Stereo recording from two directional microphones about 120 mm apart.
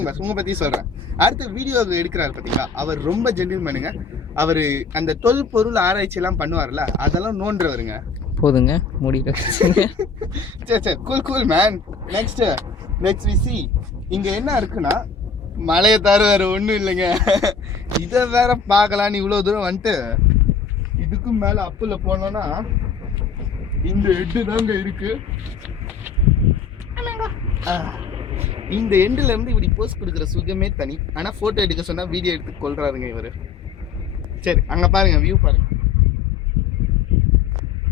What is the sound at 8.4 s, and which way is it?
Speech, 40° left (ahead or behind).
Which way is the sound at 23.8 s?
25° right (ahead or behind).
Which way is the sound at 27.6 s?
20° right (ahead or behind).